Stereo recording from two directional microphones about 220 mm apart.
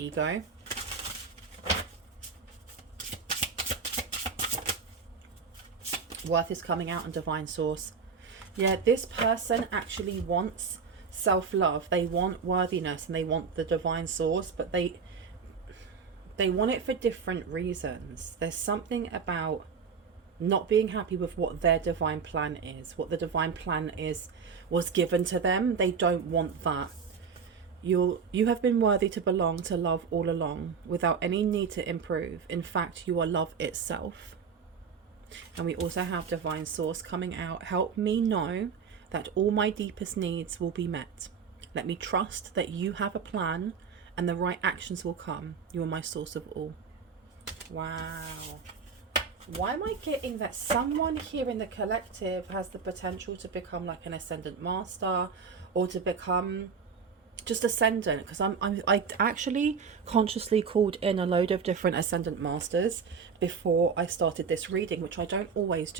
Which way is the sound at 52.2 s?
60° right (ahead or behind).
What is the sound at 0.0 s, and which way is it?
Speech, 55° right (ahead or behind).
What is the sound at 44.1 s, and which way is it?
Speech, 55° right (ahead or behind).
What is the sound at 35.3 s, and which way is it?
Speech, 55° right (ahead or behind).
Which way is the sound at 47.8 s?
55° right (ahead or behind).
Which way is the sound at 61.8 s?
55° right (ahead or behind).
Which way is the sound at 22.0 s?
55° right (ahead or behind).